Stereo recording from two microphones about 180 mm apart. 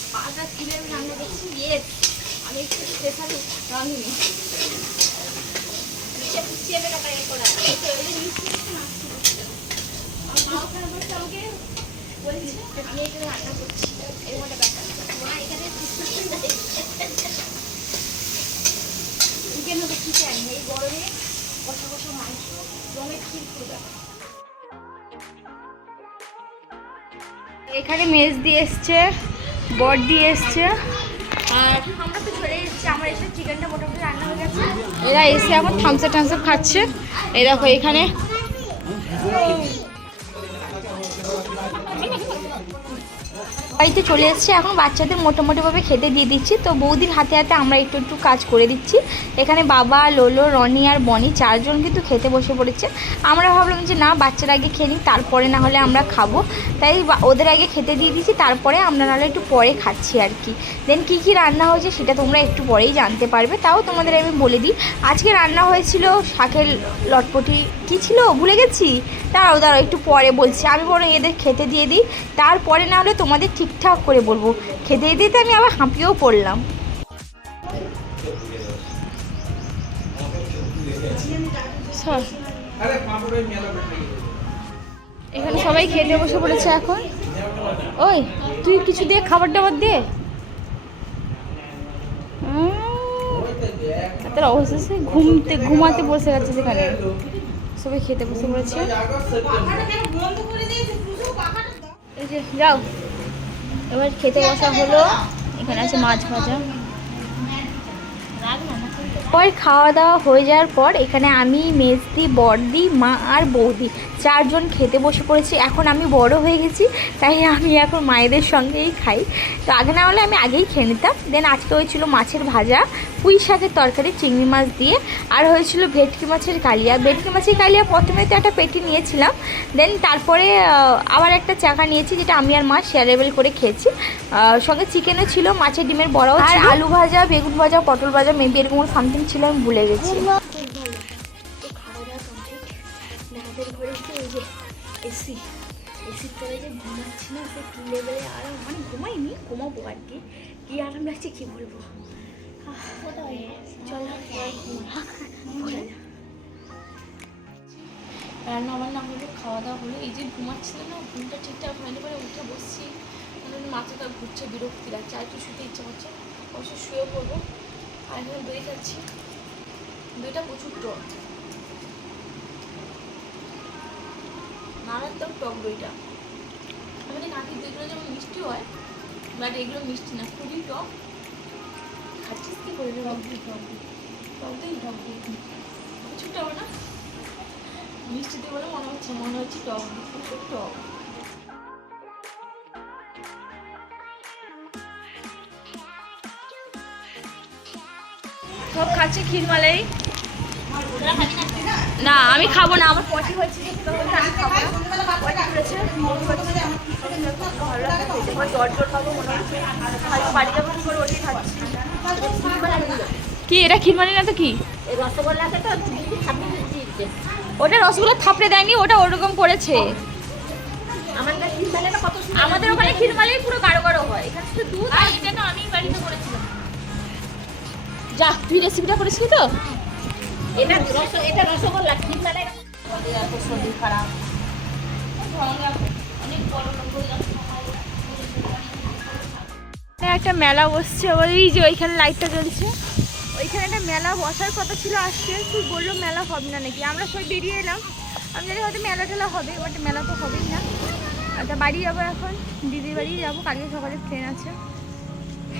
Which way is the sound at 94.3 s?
10° right (ahead or behind).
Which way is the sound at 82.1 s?
Centre (ahead or behind).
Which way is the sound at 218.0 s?
30° right (ahead or behind).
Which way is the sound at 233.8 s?
10° left (ahead or behind).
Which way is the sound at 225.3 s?
Centre (ahead or behind).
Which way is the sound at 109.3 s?
25° left (ahead or behind).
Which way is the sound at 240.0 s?
5° left (ahead or behind).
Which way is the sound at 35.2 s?
5° left (ahead or behind).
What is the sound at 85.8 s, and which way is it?
A woman's voice, 5° right (ahead or behind).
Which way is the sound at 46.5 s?
20° left (ahead or behind).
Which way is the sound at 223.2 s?
5° right (ahead or behind).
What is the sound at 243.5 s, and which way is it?
Speech, centre (ahead or behind).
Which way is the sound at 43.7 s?
20° left (ahead or behind).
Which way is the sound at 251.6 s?
Centre (ahead or behind).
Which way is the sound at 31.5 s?
45° right (ahead or behind).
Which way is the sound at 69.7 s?
15° left (ahead or behind).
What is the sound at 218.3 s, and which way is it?
A woman's voice, 10° right (ahead or behind).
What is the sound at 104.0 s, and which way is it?
A child's voice, 25° right (ahead or behind).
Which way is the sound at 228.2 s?
25° left (ahead or behind).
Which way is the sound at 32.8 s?
Centre (ahead or behind).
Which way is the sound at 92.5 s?
10° right (ahead or behind).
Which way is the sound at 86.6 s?
20° right (ahead or behind).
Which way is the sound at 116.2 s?
20° left (ahead or behind).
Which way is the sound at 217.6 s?
10° right (ahead or behind).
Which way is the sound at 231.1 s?
45° left (ahead or behind).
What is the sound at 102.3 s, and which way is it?
A man's voice, 10° right (ahead or behind).